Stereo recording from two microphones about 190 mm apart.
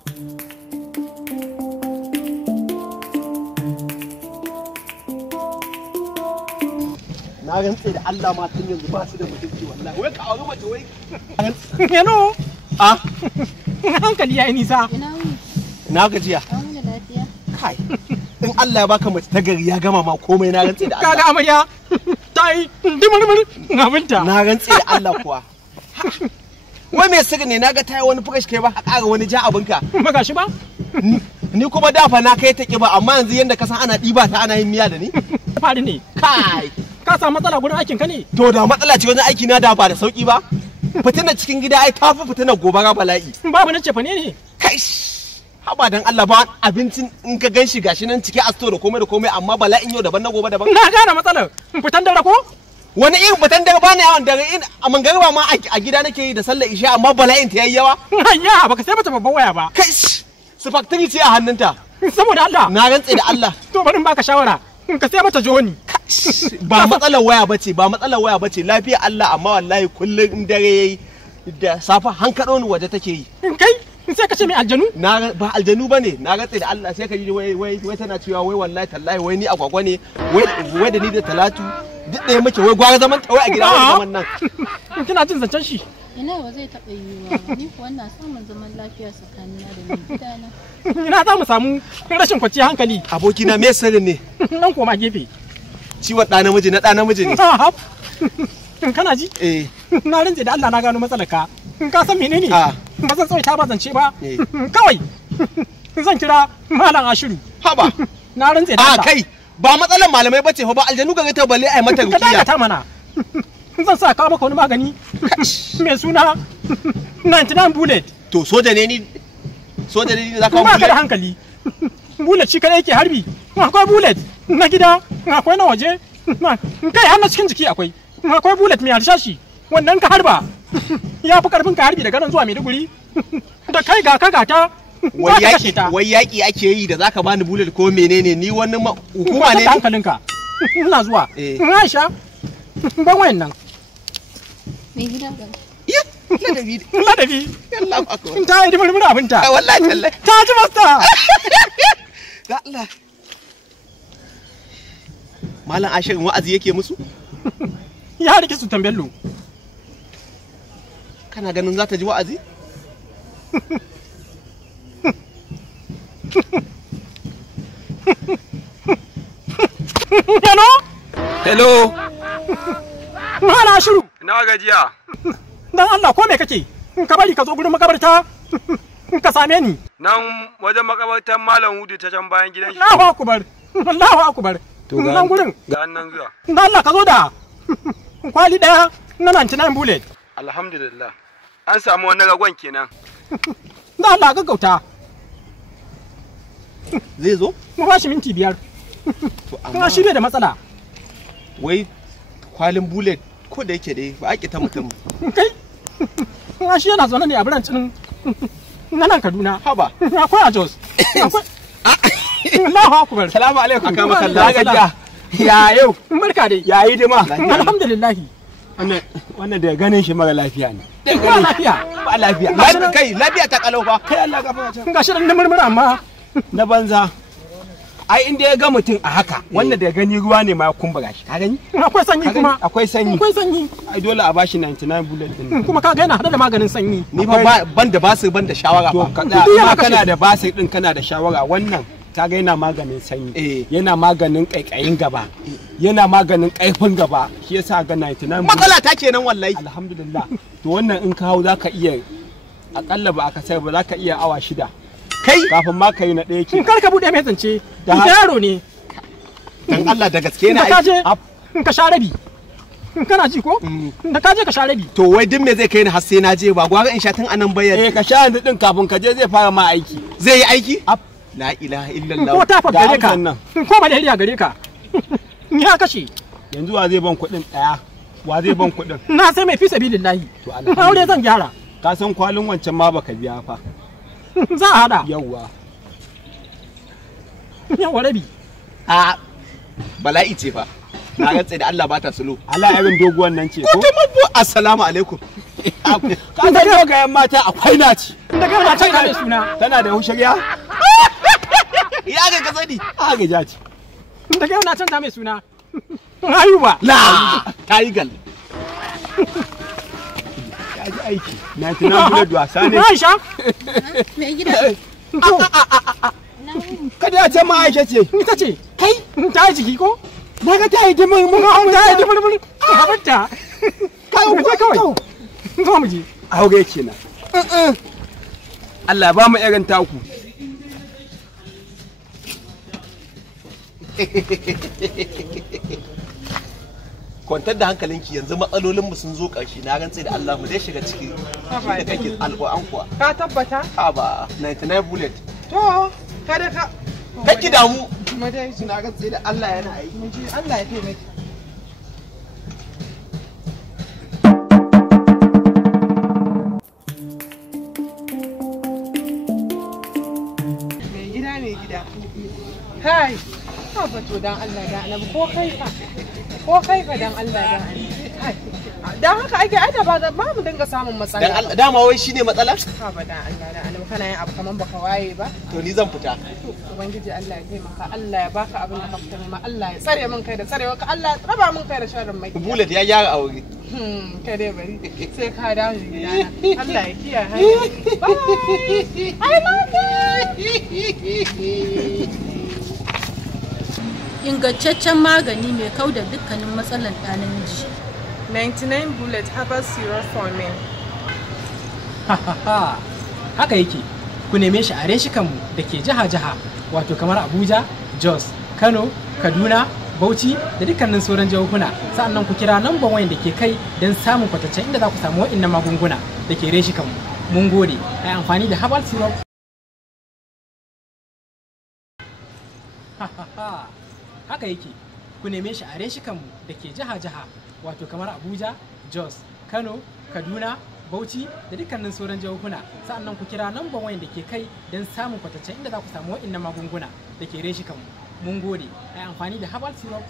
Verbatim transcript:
Na rantse da Allah ma tun yanzu ba su da mutunci wallahi. Wai ka auri mace wai. Yano. Ah. Hankali yayi nisa. Ina wuni. Ina gajiya. An wuni lafiya. Kai. In Allah ya baka mace ta gari ya gama ma komai na rantse da Allah. Kaga amarya. Tai dimurmur abinta. Na rantse da Allah kuwa. Wai me sirri ne naga tayi wani fresh kai ba a ƙara wani ja abinka. Ba gashi ba? Ni kuma dafa na kai ta kiba amma yanzu yanda ka san ana diba ta ana yin miya da ni. Fari ne. Kai. Ka samu matsala gurin aikin ka ne? To da matsala ce wajen aiki na da ba da sauki ba. Fitinar cikin gida ai ta fi fitinar gobara bala'i. Babu na cefa ne ne? Kai. Haba dan Allah ba abincin in ka ganshi gashi nan cike a store da komai da komai amma bala'in yau daban na gobe daban. Na gane matsalar. Fitan dare ko? Wani irin fitan dare bane yawan dare in a mangariba ma a gida nake yi da sallar isha amma bala'in ta yayi yawa. Hayya baka sai mata babban waya ba. Kai. Su factory ce a hannunta. Saboda Allah. Na rantse da Allah. To bari in baka shawara. Ka sai mata joni. Ba matsalar waya bace ba matsalar waya bace lafiya Allah amma wallahi kullun in dare yayi da safa hankado ni waje take yi. Kai sai ka ce mai aljanu? Na ba aljanu bane na rantse da Allah sai ka ji wai wai wai tana cewa wai wallahi tallahi wai ni agwagwa ne wai wai da ni da Talatu duk da muke wai gwara zaman ta wai a gida wai zaman nan. Kina jin zancen shi? Ina ba zai taɓa yiwuwa ni ko wannan samun zaman lafiya tsakanina da mai gidana. Ina za mu samu rashin kwanciyar hankali. Abokina me sirrin ne? Nan koma gefe. Ciwon ɗa namiji na ɗa namiji ne. Kana ji? Eh. Na rantse da Allah na gano matsalar ka. Ka san menene? Ba zan tsawaita ba zance ba. Kawai zan kira Malam Ashiru. Haba. Na rantse da Allah. A kai ba matsalar malamai bace fa ba aljanu ga ta balle ai mata rukiya. Ka ta mana. Zan sa ka maka wani magani mai suna ninety-nine bullet. To soja ne ni soja ne ni za ka bullet. Ba ka da hankali. Bullet shi kada yake harbi. Akwai bullet na gida, akwai na waje. Kai har na cikin jiki akwai. Akwai bullet mai harshashi. Wannan ka harba. Ya fi karfin ka harbi daga nan zuwa Maiduguri. Da kai ga ka gata. Wai yaki wai yaki ake yi da zaka bani bullet ko menene ni wannan hukuma ne. Hankalinka. Ina zuwa. Aisha. Ban wayan nan. Me gida ba. Ladabi. Ladabi. Allah akbar. Ta yi dimurmur abinta. Wallahi tallahi. Ta ji masta. Da Allah. Malam Ashirin wa'azi yake musu? Ya rike su tambello. Kana ganin za ta ji wa'azi? Hello? Hello. Malam Ashiru. Ina gajiya. Dan Allah ko me kake? Ka bari ka zo gurin makabarta. Ka same ni. Nan wajen makabartar Malam Hudu ta can bayan gidan shi. Allahu akbar. Allahu akbar. To nan gurin. Ga nan zuwa. Dan Allah ka zo da kwali daya na ninety-nine bullet. Alhamdulillah. An samu wani ragon kenan. Dan Allah ka gauta. Zai zo? Mu ba shi minti biyar. To amma shi bai da matsala. Wai kwalin bullet ko da yake dai ba a kita mutum. Kai. Kuma shi yana zaune ne a birancin na nan Kaduna. Haba. Akwai a Jos. Akwai. Allahu akbar. Assalamu alaikum. Aka maka lafiya. Ya yau. Barka dai. Ya yi dima. Alhamdulillah. Wannan wannan da ganin shi mara lafiya ne. Ba lafiya. Ba lafiya. Kai lafiya ta kalau fa. Kai Allah gafarta. Gashi dan murmura amma na banza. ai inda ya ga mutum a haka wanda da gani ruwa ne ma ya kumbura shi ka gani akwai sanyi kuma akwai sanyi akwai sanyi ai dole a bashi ninety-nine bullet din kuma ka ga yana hada da maganin sanyi ni fa ban da basu ban da shawara fa kuma kana da basu din kana da shawara wannan kaga yana maganin sanyi yana maganin kaikayin gaba yana maganin kaifin gaba shi yasa ga ninety-nine matsala ta kenan wallahi alhamdulillah to wannan in ka hau zaka iya akalla ba aka sai ba zaka iya awa shida kai kafin ma kai na ɗaya ke in karka bude mai zance da yaro ne dan Allah da gaske ne ai in ka sha rabi in kana ji ko da ka je ka sha rabi to wai din me zai kai ni har sai na je ba gwara in sha tun anan bayyana eh ka sha yanzu din kafin ka je zai fara ma aiki zai yi aiki la ilaha illallah ko ta fa gare ka ko malaria gare ka ni ha kashi yanzu wa zai ban kuɗin daya wa zai ban kuɗin na sai mai fi sabilillahi to aure zan gyara ka san kwalin wancan ma baka biya fa za a hada yawwa yawa rabi a bala'i ce fa na rantsa da Allah ba ta sulo Allah irin doguwan nan ce ko assalamu alaikum ka ga dogayen mata akwai naci daga mata ka mai suna tana da hushariya ya ga ka sani a ga jaci daga na can ta mai suna ayuba la taigal ya ji aiki na tunan bullet wasa ne Aisha me gida kada ya ce ma Aisha ce ita ce kai ta yi jiki ko na ga ta yi dimir mun ta yi dimir mun habarta kai ku je kawai zo mu je aure kenan Allah ba mu irin taku kwantar da hankalinki yanzu matsalolin mu sun zo ƙarshe na rantse da Allah mu dai shiga ciki da kake alƙur'an kuwa ka tabbata ha ba ninety-nine bullet to kada ka kake damu mu dai na rantse da Allah yana yi mun ji Allah ya taimake mai gida mai gida hai ka fato dan Allah da Annabi ko kai fa ko kai fa dan Allah dan Allah dan haka ake aida ba ba mu dinga samun matsala dan Allah dama wai shine matsala ka ba dan Allah dan Annabi kana yin abu kaman baka waye ba to ni zan fita ubangiji Allah ya taimaka Allah ya baka abin da ka fita ma Allah ya tsare min kai da tsarewa ka Allah ya raba min kai da sharrin mai bullet ya gyara aure hmm kai dai bari sai ka dawo gidana Allah ya kiyaye hanya bye I love you ingantaccen magani mai kauda dukkanin matsalan ɗa namiji. ninety-nine bullet herbal syrup for men. Haka yake, ku neme shi a reshikanmu da ke jiha-jiha wato kamar Abuja, Jos, Kano, Kaduna, Bauchi da dukkanin sauran jihohuna. Sa'annan ku kira namban wayan da ke kai don samun kwatancen inda za ku samu wa'innan magunguna da ke reshikanmu. Mun gode, ai amfani da herbal syrup. Haka yake, ku neme shi a reshikanmu da ke jiha-jiha wato kamar Abuja, Jos, Kano, Kaduna, Bauchi da dukkanin sauran jihohuna. Sa'annan ku kira namban wayan da ke kai don samun kwatancen inda za ku samu wa'innan magunguna da ke reshikanmu. Mun gode, ai amfani da herbal syrup.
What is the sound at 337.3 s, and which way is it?
Speech, 10° left (ahead or behind).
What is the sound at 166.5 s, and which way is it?
Speech, 15° left (ahead or behind).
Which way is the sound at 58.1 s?
5° left (ahead or behind).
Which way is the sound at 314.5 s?
20° left (ahead or behind).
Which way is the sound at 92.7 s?
5° left (ahead or behind).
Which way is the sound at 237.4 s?
5° right (ahead or behind).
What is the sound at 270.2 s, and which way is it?
Speech, centre (ahead or behind).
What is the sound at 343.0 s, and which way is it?
Speech, 5° right (ahead or behind).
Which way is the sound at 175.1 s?
10° left (ahead or behind).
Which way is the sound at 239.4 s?
10° left (ahead or behind).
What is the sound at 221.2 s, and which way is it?
Speech, centre (ahead or behind).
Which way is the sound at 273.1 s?
25° left (ahead or behind).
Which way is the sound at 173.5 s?
10° left (ahead or behind).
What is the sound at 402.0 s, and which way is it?
A woman's voice, 10° left (ahead or behind).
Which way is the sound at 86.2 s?
20° left (ahead or behind).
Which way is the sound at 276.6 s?
20° left (ahead or behind).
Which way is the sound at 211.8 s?
70° left (ahead or behind).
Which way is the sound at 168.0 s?
10° left (ahead or behind).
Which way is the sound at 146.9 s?
10° left (ahead or behind).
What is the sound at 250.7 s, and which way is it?
Speech, 20° left (ahead or behind).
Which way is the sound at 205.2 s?
15° left (ahead or behind).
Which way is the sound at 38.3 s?
5° right (ahead or behind).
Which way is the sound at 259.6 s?
5° right (ahead or behind).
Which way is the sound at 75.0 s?
5° right (ahead or behind).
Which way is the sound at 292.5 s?
20° left (ahead or behind).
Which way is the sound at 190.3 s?
35° left (ahead or behind).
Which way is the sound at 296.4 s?
15° left (ahead or behind).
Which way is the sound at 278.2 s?
15° left (ahead or behind).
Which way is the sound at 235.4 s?
15° left (ahead or behind).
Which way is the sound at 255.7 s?
25° left (ahead or behind).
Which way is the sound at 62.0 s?
5° left (ahead or behind).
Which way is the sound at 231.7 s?
10° left (ahead or behind).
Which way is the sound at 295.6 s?
25° left (ahead or behind).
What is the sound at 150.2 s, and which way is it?
Speech, 10° left (ahead or behind).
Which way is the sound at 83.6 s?
10° left (ahead or behind).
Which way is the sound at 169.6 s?
10° left (ahead or behind).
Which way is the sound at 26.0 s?
5° right (ahead or behind).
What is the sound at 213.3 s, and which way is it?
A man's voice, 25° left (ahead or behind).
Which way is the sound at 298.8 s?
15° left (ahead or behind).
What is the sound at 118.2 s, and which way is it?
A man's voice, centre (ahead or behind).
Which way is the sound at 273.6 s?
5° left (ahead or behind).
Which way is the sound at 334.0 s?
15° left (ahead or behind).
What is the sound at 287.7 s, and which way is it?
Speech, 10° left (ahead or behind).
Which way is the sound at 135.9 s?
Centre (ahead or behind).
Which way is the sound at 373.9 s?
10° left (ahead or behind).